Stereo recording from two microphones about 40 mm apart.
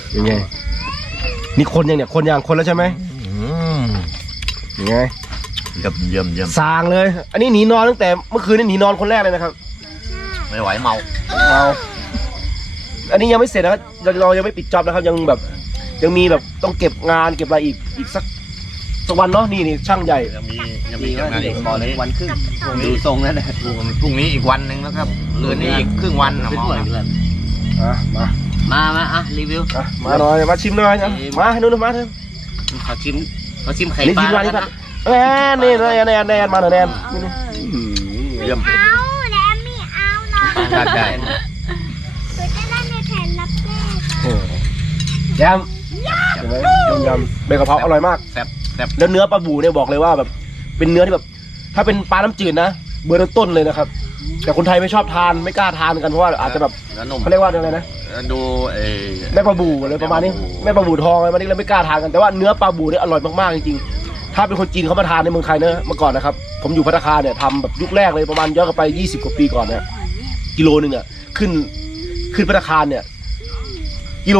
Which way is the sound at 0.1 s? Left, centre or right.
Centre.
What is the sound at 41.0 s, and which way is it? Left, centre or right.
Speech, centre.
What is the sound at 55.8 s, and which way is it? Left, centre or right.
Speech, centre.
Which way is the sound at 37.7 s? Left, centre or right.
Centre.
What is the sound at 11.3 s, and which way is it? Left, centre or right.
Speech, centre.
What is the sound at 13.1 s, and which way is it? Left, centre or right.
Speech, centre.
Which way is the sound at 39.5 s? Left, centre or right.
Centre.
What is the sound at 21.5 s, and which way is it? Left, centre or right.
A man's voice, left.